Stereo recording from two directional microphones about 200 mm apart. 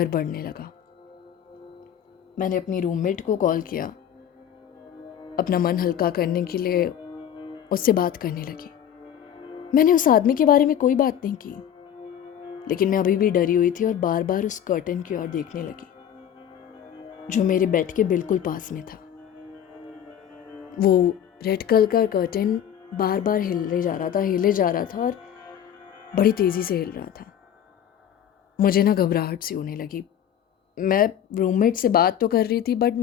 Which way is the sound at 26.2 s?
45° left (ahead or behind).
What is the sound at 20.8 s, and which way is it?
Speech, 45° left (ahead or behind).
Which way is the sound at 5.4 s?
45° left (ahead or behind).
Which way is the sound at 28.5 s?
45° left (ahead or behind).